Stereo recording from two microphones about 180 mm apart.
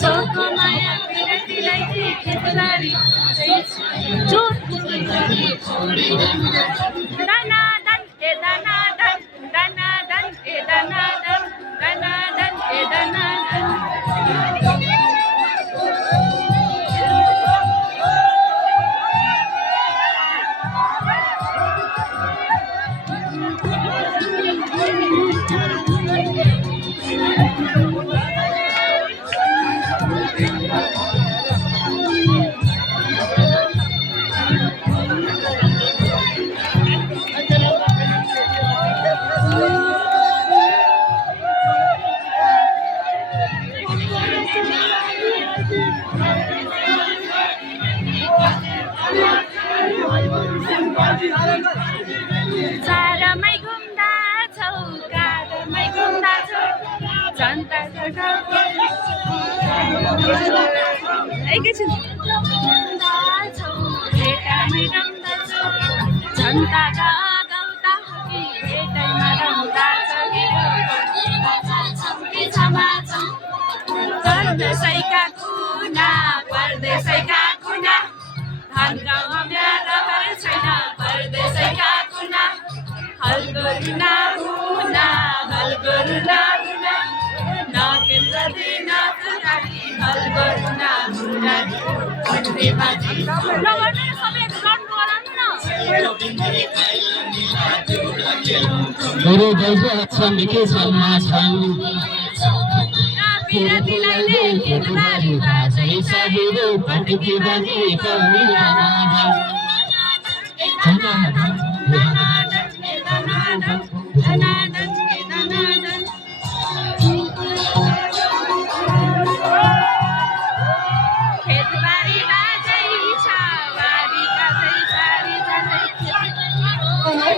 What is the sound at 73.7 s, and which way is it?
Music, 30° right (ahead or behind).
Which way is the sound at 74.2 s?
5° right (ahead or behind).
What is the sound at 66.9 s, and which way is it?
Music, 20° right (ahead or behind).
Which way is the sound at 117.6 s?
30° right (ahead or behind).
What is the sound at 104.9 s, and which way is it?
Speech, 10° right (ahead or behind).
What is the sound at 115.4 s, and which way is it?
Music, 10° right (ahead or behind).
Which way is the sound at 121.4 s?
15° right (ahead or behind).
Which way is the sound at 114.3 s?
5° right (ahead or behind).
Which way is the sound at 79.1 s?
5° right (ahead or behind).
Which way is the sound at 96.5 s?
35° right (ahead or behind).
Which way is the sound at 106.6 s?
35° right (ahead or behind).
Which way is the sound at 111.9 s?
35° right (ahead or behind).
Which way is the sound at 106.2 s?
5° right (ahead or behind).